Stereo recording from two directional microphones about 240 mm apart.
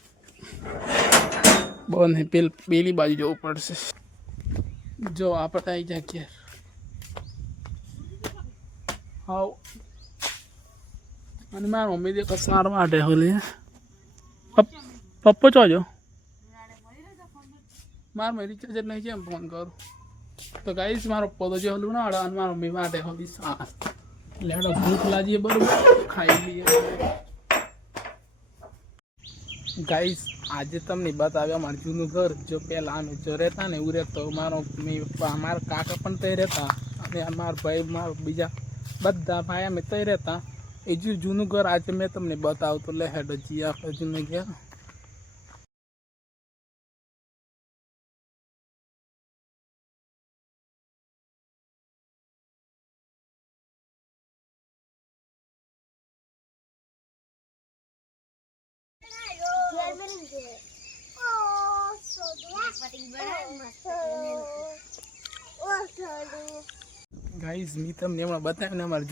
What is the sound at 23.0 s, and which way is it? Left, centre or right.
Speech, centre.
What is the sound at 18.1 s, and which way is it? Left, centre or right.
Speech, centre.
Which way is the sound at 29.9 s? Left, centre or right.
Centre.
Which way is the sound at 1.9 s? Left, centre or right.
Centre.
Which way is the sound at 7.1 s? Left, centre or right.
Left.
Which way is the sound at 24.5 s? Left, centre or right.
Left.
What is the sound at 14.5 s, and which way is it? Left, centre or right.
Speech, centre.